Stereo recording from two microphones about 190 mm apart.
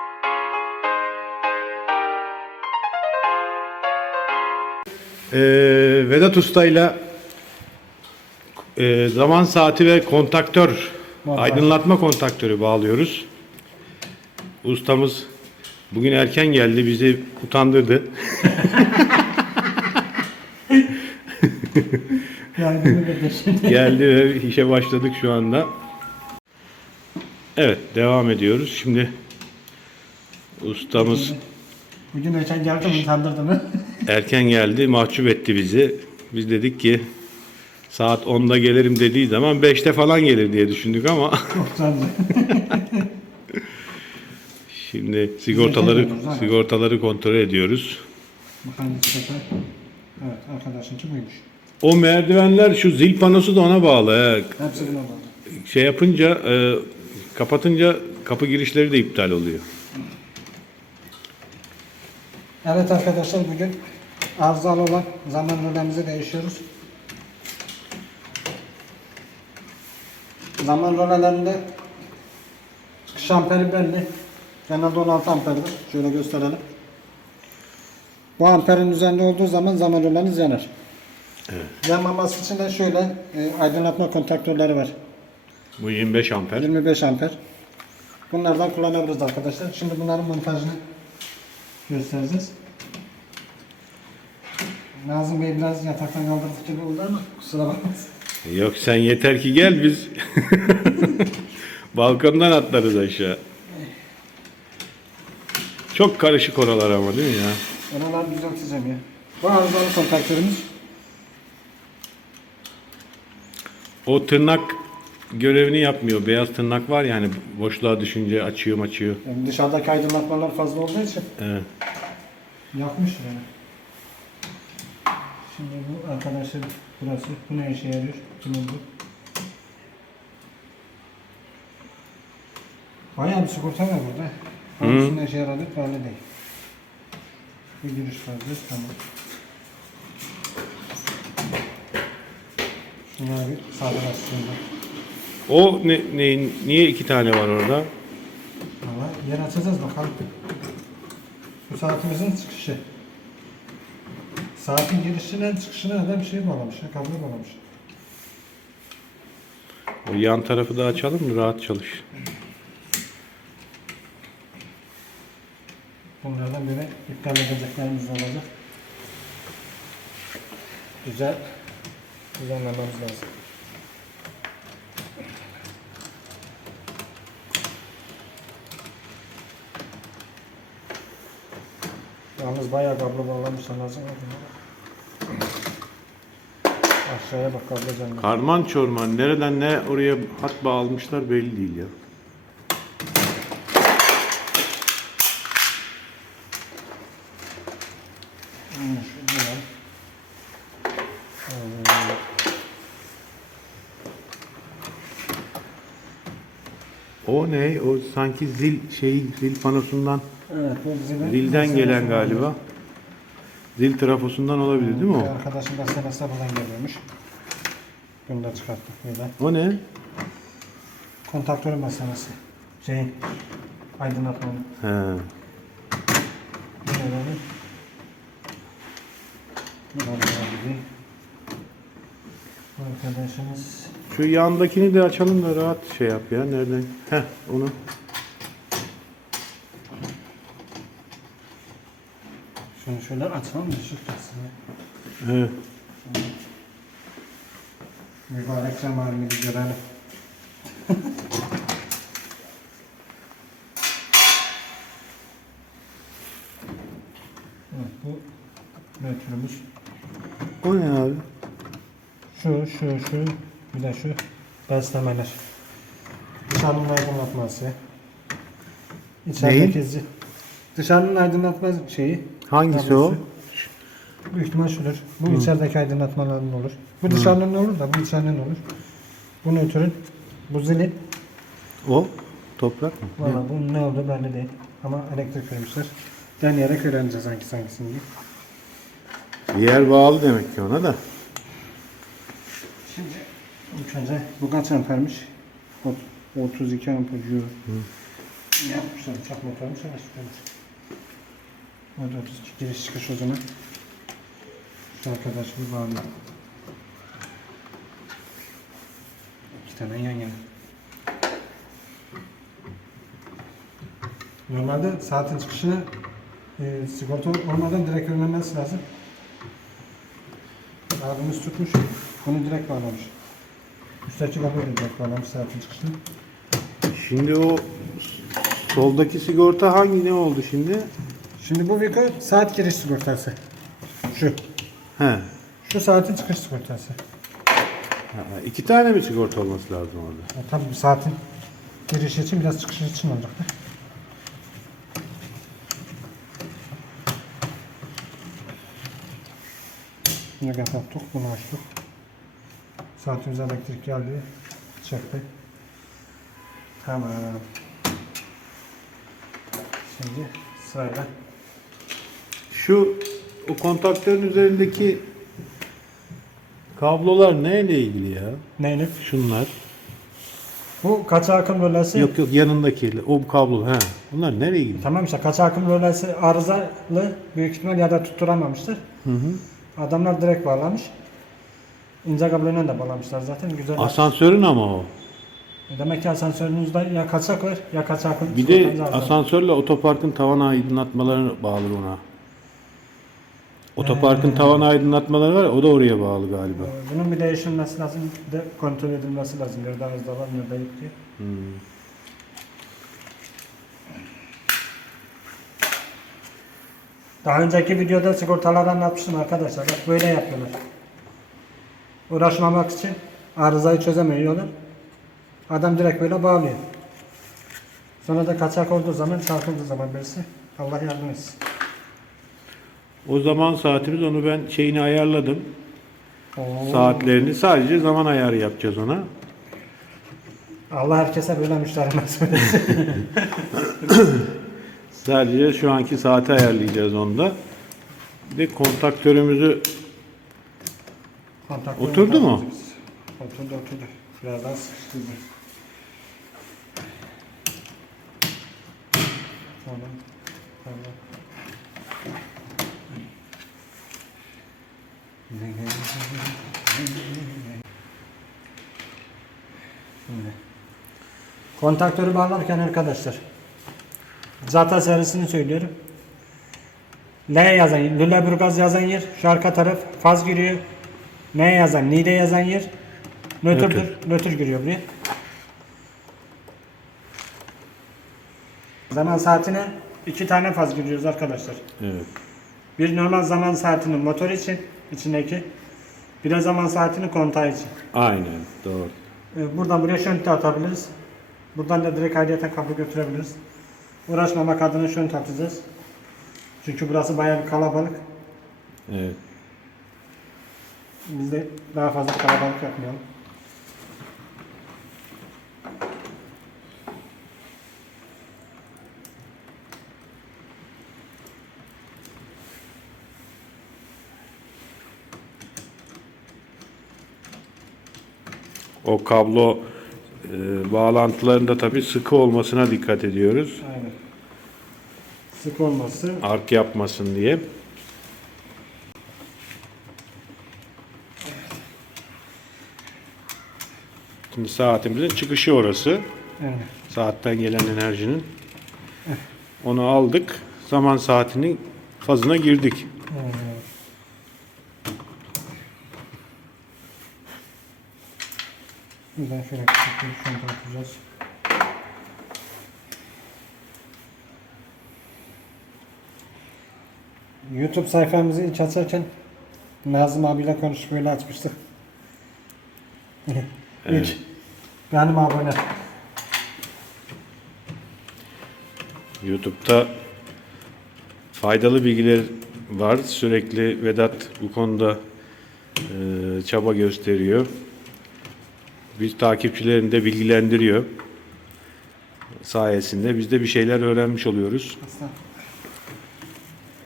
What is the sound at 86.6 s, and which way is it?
A man's voice, 65° right (ahead or behind).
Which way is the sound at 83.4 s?
35° right (ahead or behind).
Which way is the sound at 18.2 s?
10° right (ahead or behind).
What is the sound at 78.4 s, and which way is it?
A man's voice, 65° right (ahead or behind).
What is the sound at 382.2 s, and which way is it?
A man's voice, 25° right (ahead or behind).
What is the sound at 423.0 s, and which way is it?
Speech, 10° right (ahead or behind).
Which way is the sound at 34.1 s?
Centre (ahead or behind).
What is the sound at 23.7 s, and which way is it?
A man's voice, 5° right (ahead or behind).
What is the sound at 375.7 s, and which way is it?
A man's voice, 30° right (ahead or behind).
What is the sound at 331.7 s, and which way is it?
Speech, 60° right (ahead or behind).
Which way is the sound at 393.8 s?
25° right (ahead or behind).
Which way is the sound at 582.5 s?
Centre (ahead or behind).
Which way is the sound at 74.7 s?
5° right (ahead or behind).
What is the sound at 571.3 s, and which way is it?
A man's voice, centre (ahead or behind).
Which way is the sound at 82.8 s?
20° right (ahead or behind).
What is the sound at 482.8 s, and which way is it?
Speech, centre (ahead or behind).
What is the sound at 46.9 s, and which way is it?
A man's voice, centre (ahead or behind).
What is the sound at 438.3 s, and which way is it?
Speech, 10° right (ahead or behind).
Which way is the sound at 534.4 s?
5° right (ahead or behind).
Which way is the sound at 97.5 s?
10° right (ahead or behind).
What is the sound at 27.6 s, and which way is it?
A man's voice, centre (ahead or behind).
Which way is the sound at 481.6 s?
30° right (ahead or behind).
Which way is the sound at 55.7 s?
5° right (ahead or behind).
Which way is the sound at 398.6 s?
25° right (ahead or behind).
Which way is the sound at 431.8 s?
25° right (ahead or behind).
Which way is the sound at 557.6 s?
45° right (ahead or behind).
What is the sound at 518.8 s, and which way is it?
A man's voice, 5° right (ahead or behind).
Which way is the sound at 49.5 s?
25° left (ahead or behind).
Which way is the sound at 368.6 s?
40° right (ahead or behind).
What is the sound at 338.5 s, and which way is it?
Speech, 20° right (ahead or behind).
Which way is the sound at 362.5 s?
20° right (ahead or behind).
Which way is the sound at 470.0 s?
25° right (ahead or behind).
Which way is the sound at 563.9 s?
Centre (ahead or behind).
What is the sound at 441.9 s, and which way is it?
Cough, 20° right (ahead or behind).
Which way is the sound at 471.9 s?
45° right (ahead or behind).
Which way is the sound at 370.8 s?
25° right (ahead or behind).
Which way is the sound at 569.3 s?
Centre (ahead or behind).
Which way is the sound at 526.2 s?
Centre (ahead or behind).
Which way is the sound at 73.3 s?
25° right (ahead or behind).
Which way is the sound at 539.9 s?
5° right (ahead or behind).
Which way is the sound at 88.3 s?
45° right (ahead or behind).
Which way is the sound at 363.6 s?
10° right (ahead or behind).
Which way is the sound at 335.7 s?
50° right (ahead or behind).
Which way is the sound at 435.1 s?
15° right (ahead or behind).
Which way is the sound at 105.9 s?
5° right (ahead or behind).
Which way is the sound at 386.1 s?
25° right (ahead or behind).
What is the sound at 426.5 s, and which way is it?
Speech, 10° right (ahead or behind).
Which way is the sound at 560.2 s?
45° right (ahead or behind).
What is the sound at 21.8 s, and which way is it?
Speech, 10° right (ahead or behind).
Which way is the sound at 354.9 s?
35° right (ahead or behind).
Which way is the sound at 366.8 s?
20° right (ahead or behind).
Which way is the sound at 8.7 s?
5° right (ahead or behind).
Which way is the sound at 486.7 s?
Centre (ahead or behind).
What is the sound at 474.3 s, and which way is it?
Speech, 40° right (ahead or behind).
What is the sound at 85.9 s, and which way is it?
Speech, 5° right (ahead or behind).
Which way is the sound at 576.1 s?
Centre (ahead or behind).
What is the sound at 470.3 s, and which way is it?
Speech, 45° right (ahead or behind).